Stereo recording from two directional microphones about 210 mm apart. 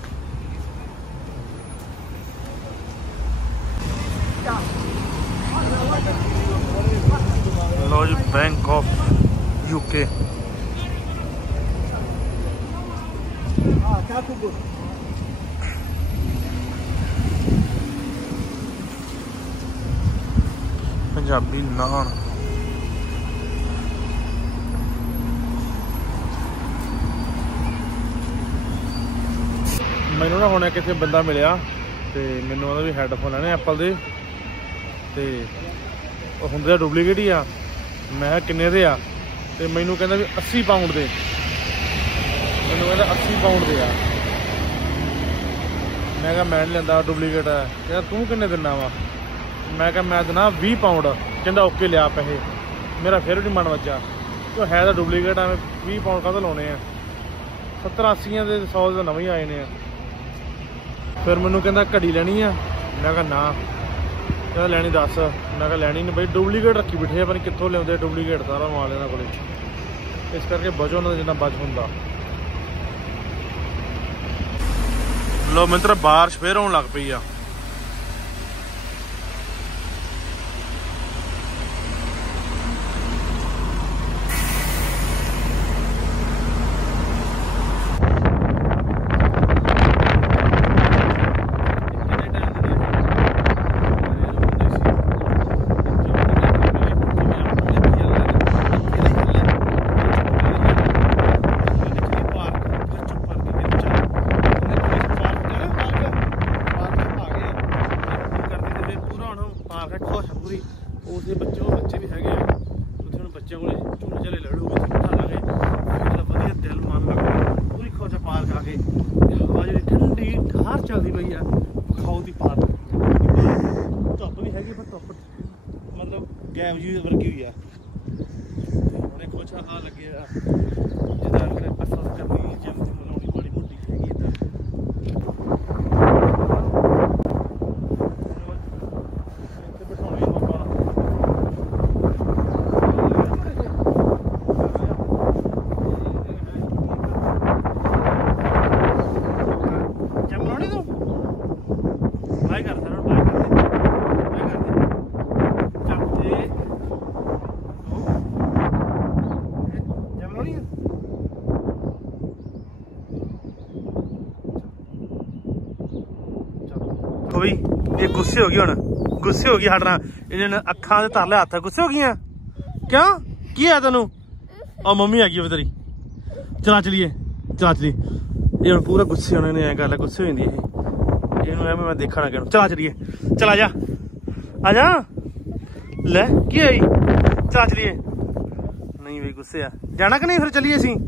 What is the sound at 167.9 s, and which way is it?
Speech, 15° left (ahead or behind).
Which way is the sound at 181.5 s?
20° left (ahead or behind).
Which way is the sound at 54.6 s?
30° right (ahead or behind).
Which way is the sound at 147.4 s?
Centre (ahead or behind).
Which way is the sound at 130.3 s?
Centre (ahead or behind).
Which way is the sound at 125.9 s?
30° right (ahead or behind).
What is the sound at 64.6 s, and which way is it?
Speech, 25° right (ahead or behind).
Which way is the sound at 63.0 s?
35° right (ahead or behind).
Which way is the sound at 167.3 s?
10° left (ahead or behind).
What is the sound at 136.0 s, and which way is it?
Wind noise, 5° left (ahead or behind).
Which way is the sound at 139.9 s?
Centre (ahead or behind).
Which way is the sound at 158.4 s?
Centre (ahead or behind).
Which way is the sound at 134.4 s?
30° right (ahead or behind).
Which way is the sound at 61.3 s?
35° right (ahead or behind).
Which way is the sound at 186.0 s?
5° left (ahead or behind).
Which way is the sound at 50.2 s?
25° right (ahead or behind).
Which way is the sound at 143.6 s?
Centre (ahead or behind).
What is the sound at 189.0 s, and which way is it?
Speech, 15° left (ahead or behind).